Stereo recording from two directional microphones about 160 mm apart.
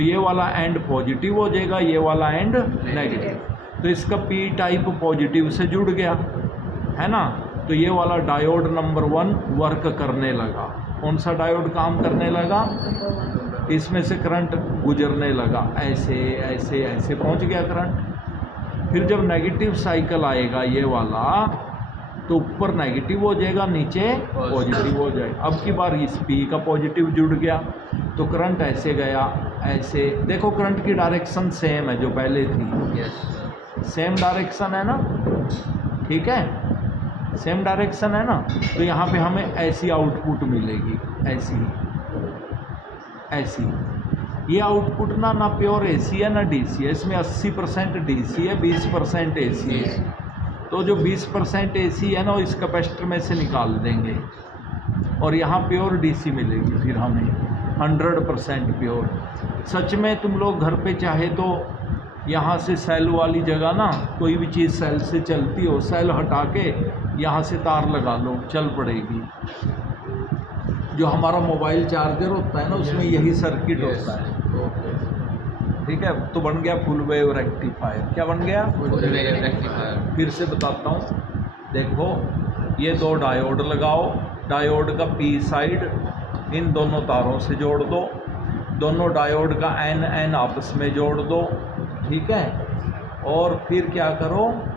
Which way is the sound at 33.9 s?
20° left (ahead or behind).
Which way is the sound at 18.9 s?
15° left (ahead or behind).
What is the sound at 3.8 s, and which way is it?
Speech, 15° left (ahead or behind).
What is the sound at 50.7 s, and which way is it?
Speech, 15° left (ahead or behind).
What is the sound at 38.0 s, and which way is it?
A man's voice, 5° left (ahead or behind).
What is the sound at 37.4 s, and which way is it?
Speech, 20° left (ahead or behind).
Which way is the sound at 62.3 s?
Centre (ahead or behind).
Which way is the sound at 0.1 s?
10° left (ahead or behind).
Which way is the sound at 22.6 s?
15° left (ahead or behind).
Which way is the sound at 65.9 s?
15° left (ahead or behind).